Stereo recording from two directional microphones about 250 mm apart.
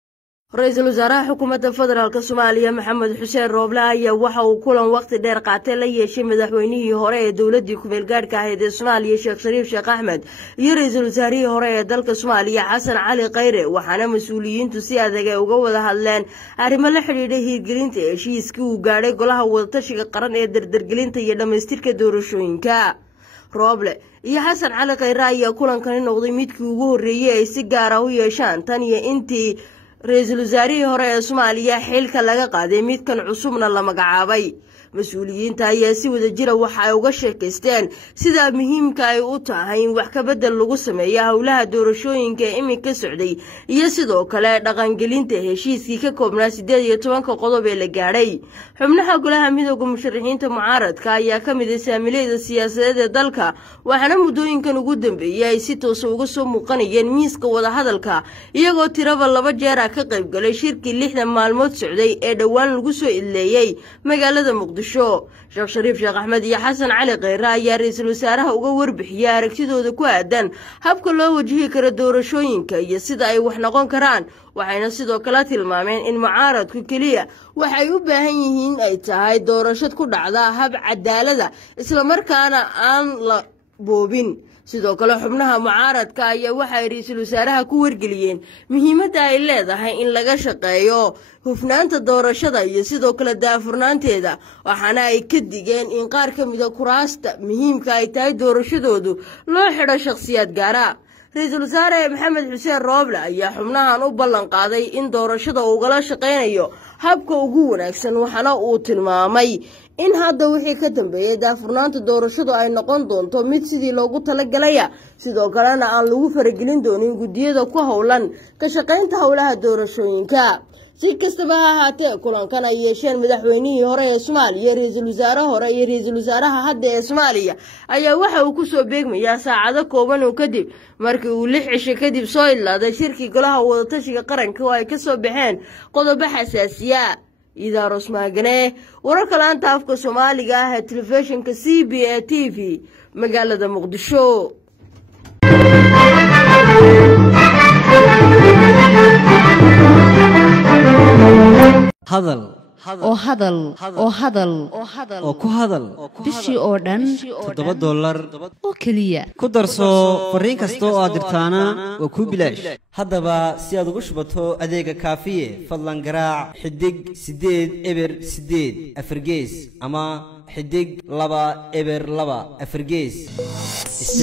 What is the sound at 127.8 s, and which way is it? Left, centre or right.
A woman's voice, centre.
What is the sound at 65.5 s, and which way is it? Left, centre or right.
Speech, centre.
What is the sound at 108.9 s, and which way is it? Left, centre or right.
Speech, centre.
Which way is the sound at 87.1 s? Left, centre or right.
Centre.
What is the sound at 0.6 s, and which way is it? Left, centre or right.
A man's voice, centre.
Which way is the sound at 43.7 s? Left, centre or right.
Centre.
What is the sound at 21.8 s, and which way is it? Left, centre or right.
Speech, centre.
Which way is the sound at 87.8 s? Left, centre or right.
Left.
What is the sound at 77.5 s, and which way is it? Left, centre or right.
A woman's voice, left.